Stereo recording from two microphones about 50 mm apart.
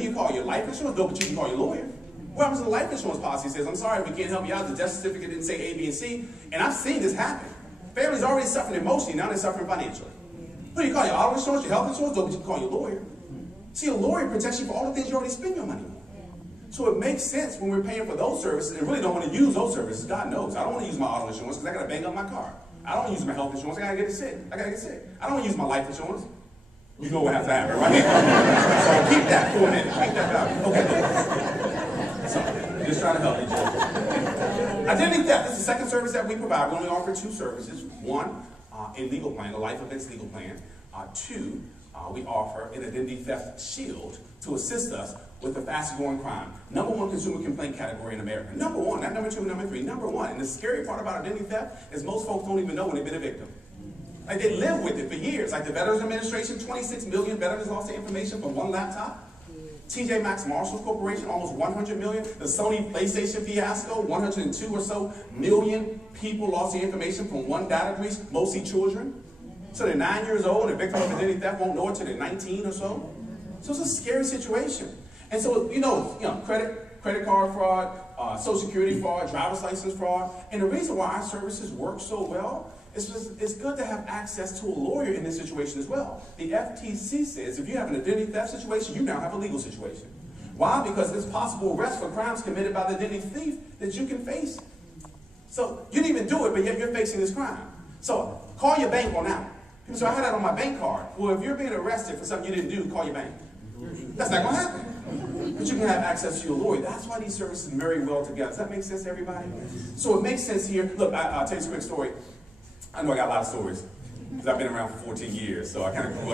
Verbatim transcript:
You call your life insurance, no, but you can call your lawyer. What happens to the life insurance policy? Says, I'm sorry, we can't help you out. The death certificate didn't say A, B, and C. And I've seen this happen. Families already suffering emotionally, now they're suffering financially. What do you call your auto insurance, your health insurance? No, but you can call your lawyer. See, a lawyer protects you for all the things you already spend your money on. So it makes sense when we're paying for those services and really don't want to use those services. God knows. I don't want to use my auto insurance because I got to bang up my car. I don't want to use my health insurance. I got to get sick. I got to get sick. I don't want to use my life insurance. You know what has to happen, right? So keep that for a minute. Keep that out. Okay. So, just trying to help each other. Identity theft. This is the second service that we provide. We only offer two services. One, uh, a legal plan, a life events legal plan. Uh, two, uh, we offer an identity theft shield to assist us with the fastest growing crime. Number one consumer complaint category in America. Number one, not number two, number three, number one. And the scary part about identity theft is most folks don't even know when they've been a victim. Like they live with it for years. Like the Veterans Administration, twenty-six million veterans lost their information from one laptop. T J Maxx Marshall Corporation, almost one hundred million. The Sony PlayStation fiasco, one hundred two or so million people lost their information from one data breach, mostly children. So they're nine years old, and the victim of identity theft won't know it until they're nineteen or so. So it's a scary situation. And so, you know, you know credit, credit card fraud, uh, Social Security fraud, driver's license fraud. And the reason why our services work so well is because it's good to have access to a lawyer in this situation as well. The F T C says if you have an identity theft situation, you now have a legal situation. Why? Because there's possible arrest for crimes committed by the identity thief that you can face. So you didn't even do it, but yet you're facing this crime. So call your bank on that. People say, I had that on my bank card. Well, if you're being arrested for something you didn't do, call your bank. That's not going to happen. But you can have access to your lawyer. That's why these services marry well together. Does that make sense to everybody? So it makes sense here. Look, I, I'll tell you a quick story. I know I got a lot of stories because I've been around for fourteen years, so I kind of grew up.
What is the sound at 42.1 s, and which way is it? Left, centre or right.
A woman's voice, centre.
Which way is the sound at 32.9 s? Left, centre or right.
Centre.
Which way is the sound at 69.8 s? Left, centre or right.
Centre.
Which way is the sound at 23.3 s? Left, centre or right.
Centre.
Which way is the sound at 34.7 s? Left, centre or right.
Centre.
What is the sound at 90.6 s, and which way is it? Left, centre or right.
A man's voice, centre.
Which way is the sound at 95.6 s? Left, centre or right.
Centre.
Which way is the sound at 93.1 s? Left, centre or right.
Centre.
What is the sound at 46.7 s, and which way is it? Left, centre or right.
Speech, centre.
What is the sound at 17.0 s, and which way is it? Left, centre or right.
A man's voice, centre.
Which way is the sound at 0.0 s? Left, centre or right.
Centre.